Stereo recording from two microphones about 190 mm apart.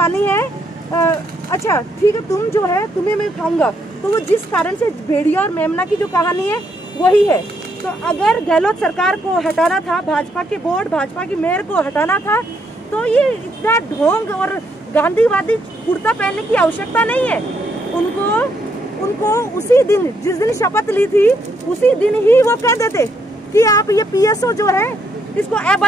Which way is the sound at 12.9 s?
10° left (ahead or behind).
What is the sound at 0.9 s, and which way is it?
A woman's voice, 15° left (ahead or behind).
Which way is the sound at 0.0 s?
10° left (ahead or behind).